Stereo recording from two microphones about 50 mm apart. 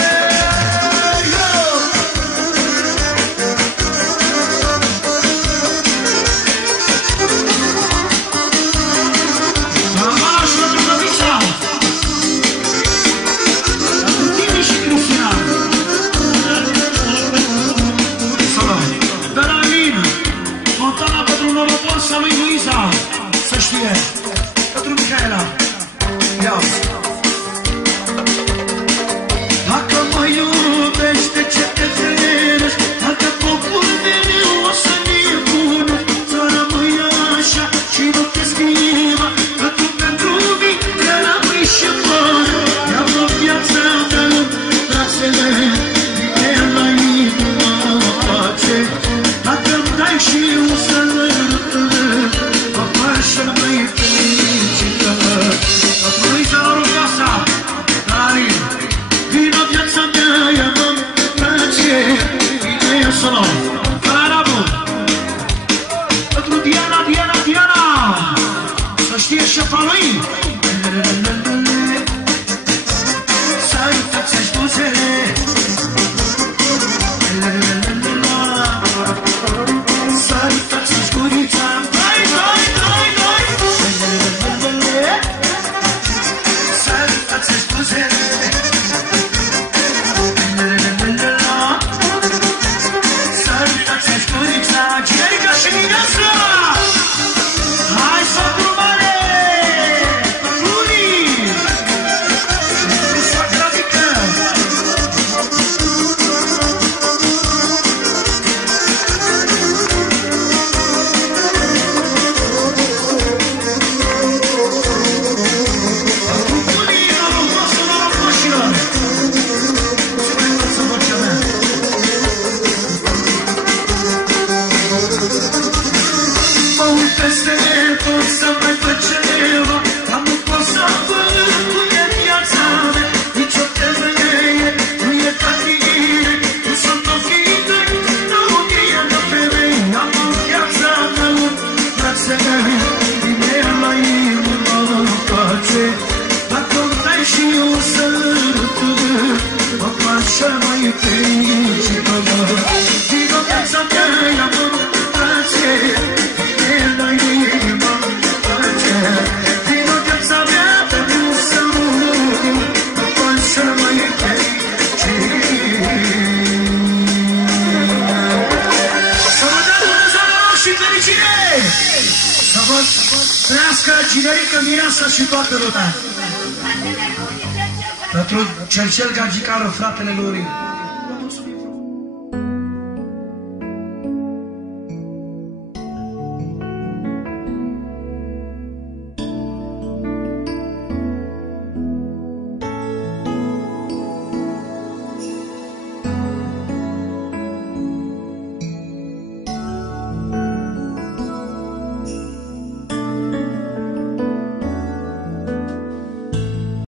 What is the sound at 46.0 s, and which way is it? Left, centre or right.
Music, right.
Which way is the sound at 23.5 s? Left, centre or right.
Right.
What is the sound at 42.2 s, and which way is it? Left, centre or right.
Music, centre.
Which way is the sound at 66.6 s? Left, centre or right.
Centre.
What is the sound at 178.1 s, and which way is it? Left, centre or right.
Speech, right.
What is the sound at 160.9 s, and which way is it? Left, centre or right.
Music, right.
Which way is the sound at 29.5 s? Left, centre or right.
Right.